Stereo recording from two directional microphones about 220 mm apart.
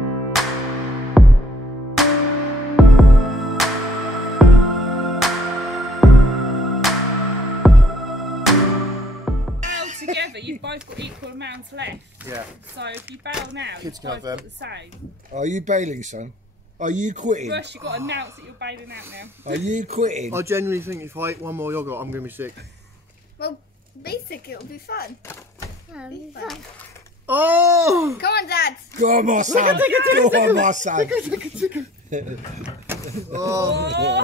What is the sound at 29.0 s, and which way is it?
Music, 35° right (ahead or behind).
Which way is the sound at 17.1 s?
35° right (ahead or behind).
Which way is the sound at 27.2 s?
10° right (ahead or behind).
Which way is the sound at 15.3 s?
35° right (ahead or behind).